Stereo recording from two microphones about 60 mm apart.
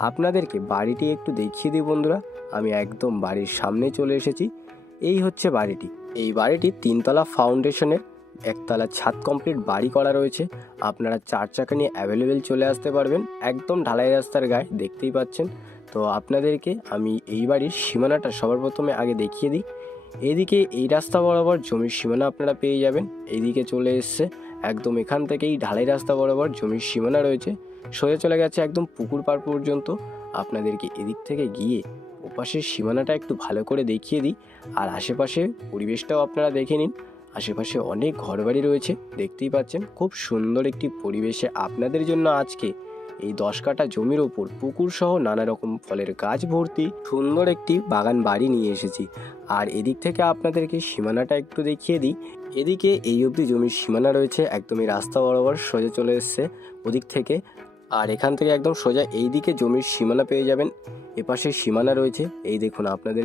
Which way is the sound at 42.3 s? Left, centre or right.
Centre.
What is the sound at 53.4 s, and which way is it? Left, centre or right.
Speech, left.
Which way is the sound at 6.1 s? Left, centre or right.
Left.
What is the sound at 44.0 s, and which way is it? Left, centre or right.
Speech, centre.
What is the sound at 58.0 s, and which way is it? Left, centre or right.
Speech, left.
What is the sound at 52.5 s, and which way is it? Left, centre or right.
Speech, left.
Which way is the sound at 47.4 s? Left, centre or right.
Left.